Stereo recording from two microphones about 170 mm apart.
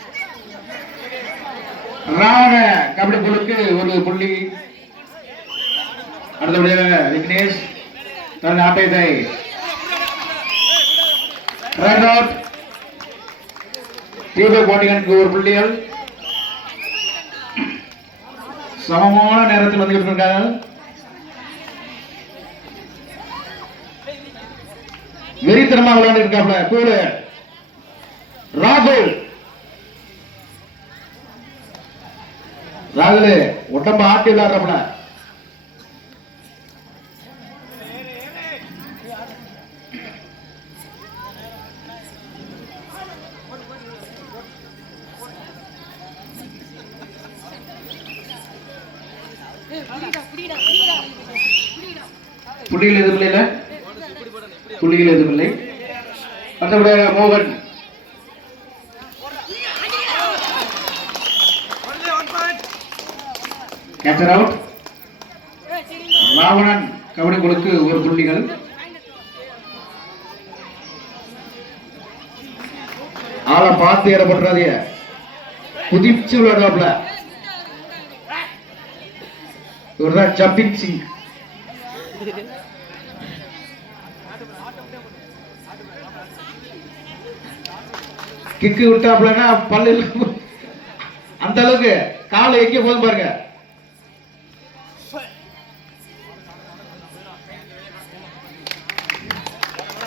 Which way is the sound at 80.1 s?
90° left.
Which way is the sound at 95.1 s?
15° left (ahead or behind).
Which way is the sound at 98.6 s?
65° left (ahead or behind).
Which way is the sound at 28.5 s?
90° left.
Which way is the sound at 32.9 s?
90° left.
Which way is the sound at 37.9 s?
20° left (ahead or behind).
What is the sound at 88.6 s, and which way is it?
A man's voice, 90° left.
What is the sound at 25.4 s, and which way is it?
A man's voice, 90° left.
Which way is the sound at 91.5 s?
90° left.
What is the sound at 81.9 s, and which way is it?
Chatter, 10° left (ahead or behind).